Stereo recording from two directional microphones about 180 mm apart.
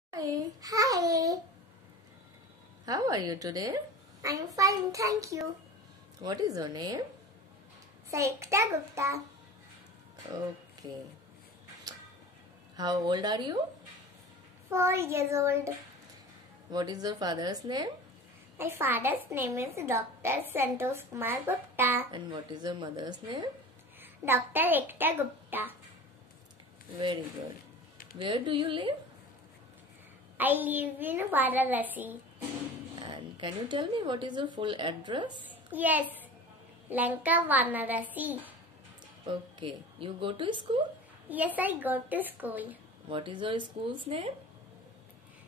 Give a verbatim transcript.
Hi. Hi. How are you today? I'm fine, thank you. What is your name? Sayukta Gupta. Okay. How old are you? Four years old. What is your father's name? My father's name is Doctor Santosh Kumar Gupta. And what is your mother's name? Doctor Ekta Gupta. Very good. Where do you live? I live in Varanasi. And can you tell me what is your full address? Yes, Lanka, Varanasi. Okay. You go to school? Yes, I go to school. What is your school's name?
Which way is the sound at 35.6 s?
10° right (ahead or behind).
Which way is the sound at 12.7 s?
20° right (ahead or behind).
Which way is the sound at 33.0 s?
25° right (ahead or behind).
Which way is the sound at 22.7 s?
20° right (ahead or behind).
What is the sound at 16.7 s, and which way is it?
A child's voice, 20° right (ahead or behind).